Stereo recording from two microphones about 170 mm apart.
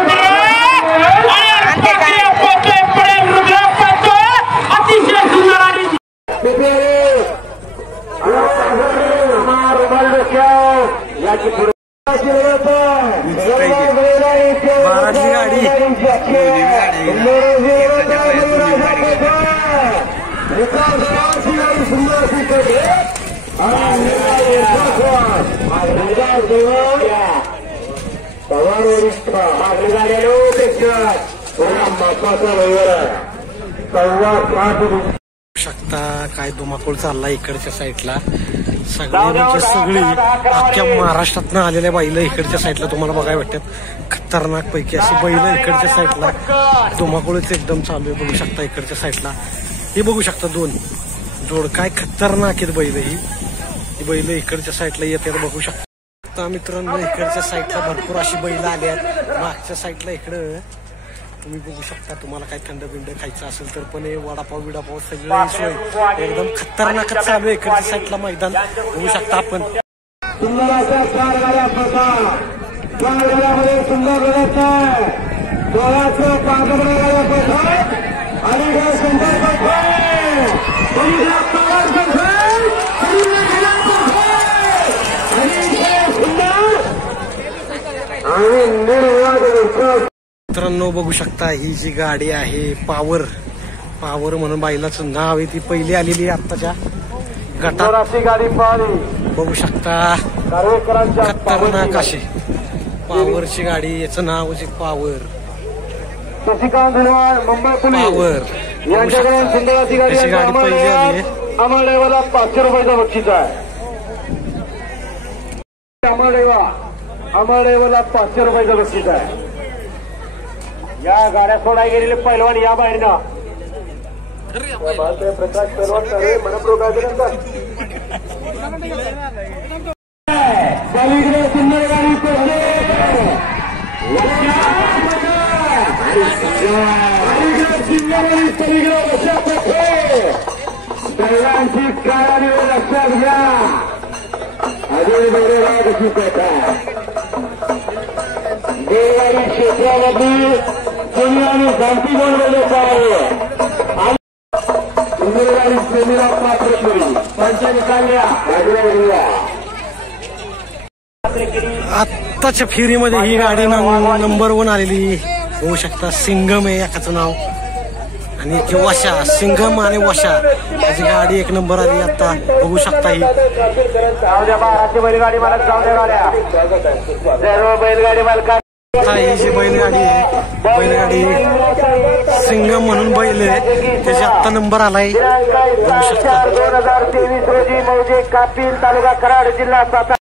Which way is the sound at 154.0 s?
40° left (ahead or behind).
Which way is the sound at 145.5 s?
90° left.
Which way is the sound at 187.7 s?
15° left (ahead or behind).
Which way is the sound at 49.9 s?
10° left (ahead or behind).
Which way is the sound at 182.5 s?
Centre (ahead or behind).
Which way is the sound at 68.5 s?
35° right (ahead or behind).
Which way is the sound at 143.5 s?
90° left.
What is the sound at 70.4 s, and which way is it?
Speech, 40° left (ahead or behind).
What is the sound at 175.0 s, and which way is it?
Speech, 15° left (ahead or behind).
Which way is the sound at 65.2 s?
Centre (ahead or behind).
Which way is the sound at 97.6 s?
10° left (ahead or behind).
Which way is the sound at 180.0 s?
50° left (ahead or behind).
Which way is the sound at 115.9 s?
70° left (ahead or behind).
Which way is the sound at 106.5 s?
60° left (ahead or behind).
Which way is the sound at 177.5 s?
20° left (ahead or behind).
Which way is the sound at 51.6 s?
10° left (ahead or behind).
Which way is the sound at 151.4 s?
40° left (ahead or behind).